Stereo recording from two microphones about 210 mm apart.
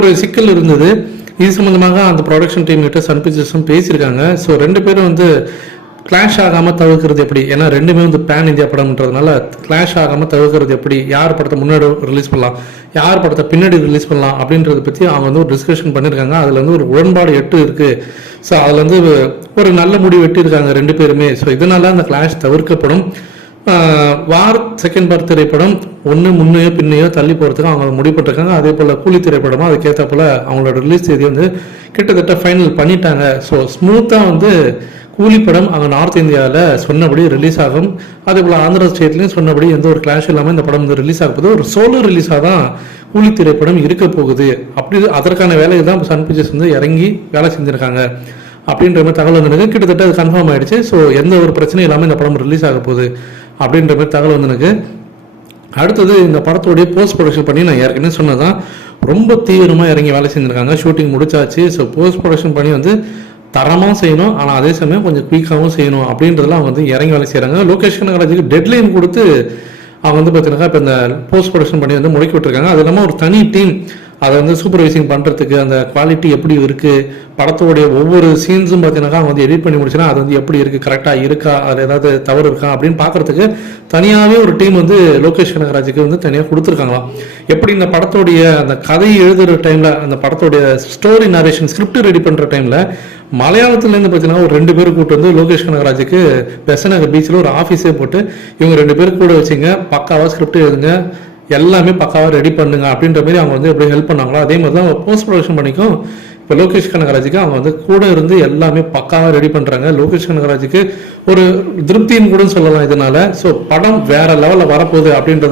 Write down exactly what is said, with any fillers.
ஒரு சிக்கல் இருந்தது. இது சம்மந்தமாக அந்த ப்ரொடக்ஷன் டீம் கிட்ட சன் பிக்சர்ஸும் பேசியிருக்காங்க. ஸோ ரெண்டு பேரும் வந்து கிளாஷ் ஆகாமல் தவிர்க்கிறது எப்படி, ஏன்னா ரெண்டுமே வந்து பேன் இந்தியா படம்ன்றதுனால கிளாஷ் ஆகாமல் தவிர்க்கிறது எப்படி, யார் படத்தை முன்னாடி ரிலீஸ் பண்ணலாம், யார் படத்தை பின்னாடி ரிலீஸ் பண்ணலாம் அப்படின்றத பற்றி அவங்க வந்து ஒரு டிஸ்கஷன் பண்ணியிருக்காங்க. அதில் வந்து ஒரு உடன்பாடு எட்டு இருக்குது. ஸோ அதில் வந்து ஒரு நல்ல முடிவு வெட்டியிருக்காங்க ரெண்டு பேருமே. ஸோ இதனால அந்த கிளாஷ் தவிர்க்கப்படும். வார் செகண்ட் பார்ட் திரைப்படம் ஒன்று முன்னையோ பின்னையோ தள்ளி போகிறதுக்கு அவங்க முடிப்பட்டிருக்காங்க. அதே போல் கூலி திரைப்படமும் அதுக்கேற்ற போல் அவங்களோட ரிலீஸ் தேதி வந்து கிட்டத்தட்ட ஃபைனல் பண்ணிட்டாங்க. ஸோ ஸ்மூத்தாக வந்து கூலி படம் அங்கே நார்த் இந்தியாவில் சொன்னபடி ரிலீஸ் ஆகும். அதே போல் ஆந்திரா ஸ்டேட்லையும் சொன்னபடி எந்த ஒரு கிளாஷ் இல்லாமல் இந்த படம் வந்து ரிலீஸ் ஆக போகுது. ஒரு சோலோ ரிலீஸாக தான் கூலி திரைப்படம் இருக்க போகுது. அப்படி அதற்கான வேலையை தான் சன் பிக்சர்ஸ் வந்து இறங்கி வேலை செஞ்சுருக்காங்க அப்படின்ற மாதிரி தகவல் வந்துருக்கு. கிட்டத்தட்ட அது கன்ஃபார்ம் ஆகிடுச்சு. ஸோ எந்த ஒரு பிரச்சனையும் இல்லாமல் இந்த படம் ரிலீஸ் ஆக போகுது அப்படின்ற மாதிரி தகவல் வந்துருக்கு. அடுத்தது இந்த படத்தோடைய போஸ்ட் ப்ரொடக்ஷன் பண்ணி நான் ஏற்கனவே சொன்னதான் ரொம்ப தீவிரமாக இறங்கி வேலை செஞ்சுருக்காங்க. ஷூட்டிங் முடிச்சாச்சு. ஸோ போஸ்ட் ப்ரொடக்ஷன் பண்ணி வந்து தரமாக செய்யணும், ஆனால் அதே சமயம் கொஞ்சம் குயிக்காகவும் செய்யணும் அப்படின்றதுலாம் அவங்க வந்து இறங்கி வேலை செய்கிறாங்க. லோகேஷ் கனகராஜுக்கு டெட்லைன் கொடுத்து அவங்க வந்து பார்த்தீங்கன்னா இப்போ இந்த போஸ்ட் ப்ரொடக்ஷன் பண்ணி வந்து முடக்கி விட்டுருக்காங்க. அது இல்லாமல் ஒரு தனி டீம் அதை வந்து சூப்பர்வைசிங் பண்ணுறதுக்கு, அந்த குவாலிட்டி எப்படி இருக்குது, படத்தோடைய ஒவ்வொரு சீன்ஸும் பார்த்தீங்கன்னா அவங்க வந்து எடிட் பண்ணி முடிச்சுன்னா அது வந்து எப்படி இருக்குது, கரெக்டாக இருக்கா, அதில் ஏதாவது தவறு இருக்கா அப்படின்னு பார்க்குறதுக்கு தனியாகவே ஒரு டீம் வந்து லோகேஷ் கனகராஜுக்கு வந்து தனியாக கொடுத்துருக்காங்களாம். எப்படி இந்த படத்தோடைய அந்த கதையை எழுதுகிற டைமில், அந்த படத்தோடைய ஸ்டோரி நரேஷன் ஸ்கிரிப்ட் ரெடி பண்ணுற டைமில் மலையாளத்துலேருந்து பார்த்தீங்கன்னா ஒரு ரெண்டு பேர் கூப்பிட்டு வந்து லோகேஷ் கனகராஜுக்கு பெசநகர் பீச்சில் ஒரு ஆஃபீஸே போட்டு இவங்க ரெண்டு பேர் கூட வச்சுங்க, பக்காவாக ஸ்கிரிப்ட் எழுதுங்க, எல்லாமே பக்காவாக ரெடி பண்ணுங்க அப்படின்ற மாதிரி அவங்க வந்து எப்படி ஹெல்ப் பண்ணாங்களோ அதே மாதிரி தான் போஸ்ட் ப்ரொடக்ஷன் பண்ணிக்கும் இப்போ லோகேஷ் கனகராஜுக்கு அவங்க வந்து கூட இருந்து எல்லாமே பக்காவாக ரெடி பண்ணுறாங்க. லோகேஷ் கனகராஜுக்கு ஒரு திருப்தின்னு கூட சொல்லலாம் இதனால. ஸோ படம் வேற லெவலில் வரப்போகுது அப்படின்றது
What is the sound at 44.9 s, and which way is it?
A man's voice, 50° right (ahead or behind).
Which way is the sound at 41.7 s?
45° right (ahead or behind).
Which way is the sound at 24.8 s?
50° right (ahead or behind).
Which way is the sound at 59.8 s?
45° right (ahead or behind).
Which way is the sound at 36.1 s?
45° right (ahead or behind).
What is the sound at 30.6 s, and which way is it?
A man's voice, 45° right (ahead or behind).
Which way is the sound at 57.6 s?
50° right (ahead or behind).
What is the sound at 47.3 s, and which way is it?
A man's voice, 45° right (ahead or behind).